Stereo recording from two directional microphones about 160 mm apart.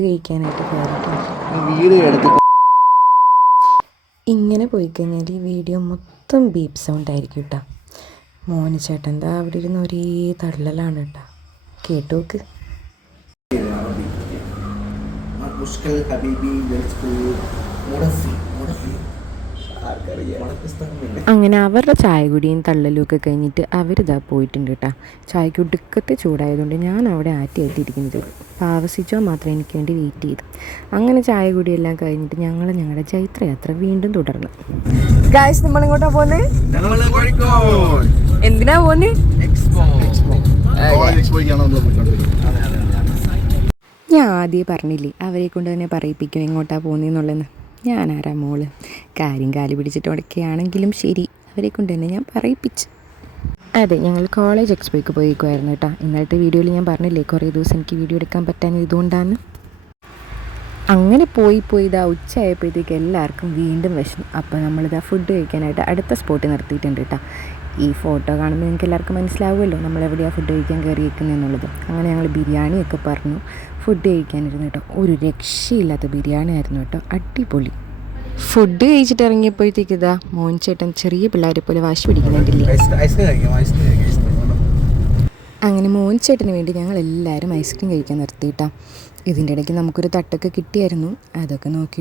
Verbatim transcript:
കഴിക്കാനായിട്ട് കയറിട്ടോ. വീഡിയോ എടുത്ത് ഇങ്ങനെ പോയി കഴിഞ്ഞാൽ ഈ വീഡിയോ മൊത്തം ബീപ്പ് സൗണ്ട് ആയിരിക്കും കേട്ടോ. മോന് ചേട്ടൻ്റെ അവിടെ ഇരുന്ന് ഒരേ തള്ളലാണ് കേട്ടോ. കേട്ടു നോക്ക്. അങ്ങനെ അവരുടെ ചായ കുടിയും തള്ളലും ഒക്കെ കഴിഞ്ഞിട്ട് അവരിതാ പോയിട്ടുണ്ട് കേട്ടോ. ചായക്ക് ഒടുക്കത്തെ ചൂടായതുകൊണ്ട് ഞാൻ അവിടെ ആറ്റിയായിട്ടിരിക്കുന്നത്. പാവസിച്ചോ മാത്രം എനിക്ക് വേണ്ടി വെയിറ്റ് ചെയ്തു. അങ്ങനെ ചായ കുടിയെല്ലാം കഴിഞ്ഞിട്ട് ഞങ്ങൾ ഞങ്ങളുടെ ചൈത്രയാത്ര വീണ്ടും തുടർന്നു. ഗായ്സ്, നമ്മളിങ്ങോട്ടാ പോന്നെ? എന്തിനാ പോന്നെ? ഞാൻ ആദ്യം പറഞ്ഞില്ലേ അവരെ കൊണ്ട് തന്നെ പറയിപ്പിക്കും എങ്ങോട്ടാ പോകുന്നതെന്നുള്ളതെന്ന്. ഞാനാരാ മോള്, കാര്യം കാലി പിടിച്ചിട്ട് ഉടക്കുകയാണെങ്കിലും ശരി അവരെ കൊണ്ട് തന്നെ ഞാൻ പറയിപ്പിച്ചു. അതെ, ഞങ്ങൾ കോളേജ് എക്സ്പോയ്ക്ക് പോയിക്കുമായിരുന്നു കേട്ടോ. ഇന്നലത്തെ വീഡിയോയിൽ ഞാൻ പറഞ്ഞില്ലേ കുറേ ദിവസം എനിക്ക് വീഡിയോ എടുക്കാൻ പറ്റാൻ ഇതുകൊണ്ടാണ്. അങ്ങനെ പോയി പോയി ഇതാ ഉച്ചയായപ്പോഴത്തേക്ക് എല്ലാവർക്കും വീണ്ടും വിശന്നു. അപ്പോൾ നമ്മളിതാ ഫുഡ് കഴിക്കാനായിട്ട് അടുത്ത സ്പോട്ട് നിർത്തിയിട്ടുണ്ട് കേട്ടോ. ഈ ഫോട്ടോ കാണുമ്പോൾ നിങ്ങൾക്ക് എല്ലാവർക്കും മനസ്സിലാവുമല്ലോ നമ്മളെവിടെയാണ് ഫുഡ് കഴിക്കാൻ കയറിയിരിക്കുന്നതെന്നുള്ളത്. അങ്ങനെ ഞങ്ങൾ ബിരിയാണിയൊക്കെ പറഞ്ഞു ഫുഡ് കഴിക്കാനിരുന്നു കേട്ടോ. ഒരു രക്ഷയില്ലാത്ത ബിരിയാണി ആയിരുന്നു കേട്ടോ, അടിപൊളി. ഫുഡ് കഴിച്ചിട്ട് ഇറങ്ങിയപ്പോഴത്തേക്ക് ഇതാ മോൻ ചേട്ടൻ ചെറിയ പിള്ളേരെ പോലെ വാശി പിടിക്കുന്നുണ്ടില്ലേ. അങ്ങനെ മോൻ ചേട്ടന് വേണ്ടി ഞങ്ങൾ എല്ലാവരും ഐസ്ക്രീം കഴിക്കാൻ നിർത്തിയിട്ടാ. ഇതിൻ്റെ ഇടയ്ക്ക് നമുക്കൊരു തട്ടൊക്കെ കിട്ടിയായിരുന്നു, അതൊക്കെ നോക്കി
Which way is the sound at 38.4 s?
15° left (ahead or behind).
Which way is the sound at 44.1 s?
20° right (ahead or behind).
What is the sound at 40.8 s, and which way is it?
Speech, 25° left (ahead or behind).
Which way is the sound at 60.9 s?
30° right (ahead or behind).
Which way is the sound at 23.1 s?
40° right (ahead or behind).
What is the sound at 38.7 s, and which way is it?
Speech, 5° right (ahead or behind).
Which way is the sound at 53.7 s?
45° right (ahead or behind).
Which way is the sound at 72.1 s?
15° right (ahead or behind).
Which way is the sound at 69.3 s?
15° right (ahead or behind).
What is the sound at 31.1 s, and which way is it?
A woman's voice, 20° right (ahead or behind).